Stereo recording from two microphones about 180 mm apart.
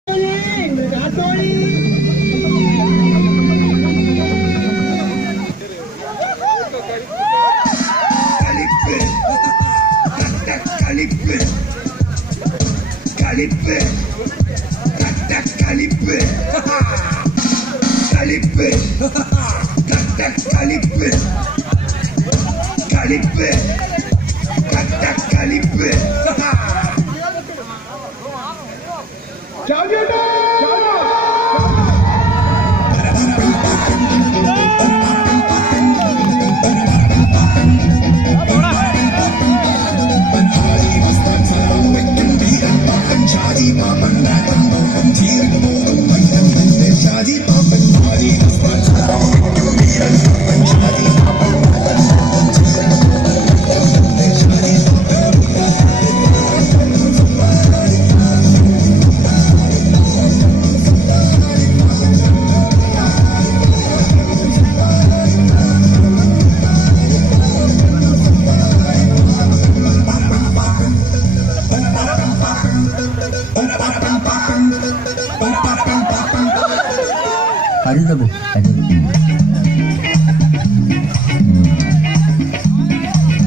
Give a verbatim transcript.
Calipe, Calipe, Cata Calipe, Calipe, Cata Calipe, Calipe, Cata Calipe. Ciao Diego! Aduh, aduh.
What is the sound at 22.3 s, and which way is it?
Music, 50° left (ahead or behind).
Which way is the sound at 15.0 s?
50° left (ahead or behind).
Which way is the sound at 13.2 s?
50° left (ahead or behind).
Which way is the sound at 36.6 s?
50° left (ahead or behind).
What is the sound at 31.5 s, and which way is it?
Music, 50° left (ahead or behind).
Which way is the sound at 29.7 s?
45° left (ahead or behind).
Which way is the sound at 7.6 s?
50° left (ahead or behind).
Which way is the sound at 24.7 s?
50° left (ahead or behind).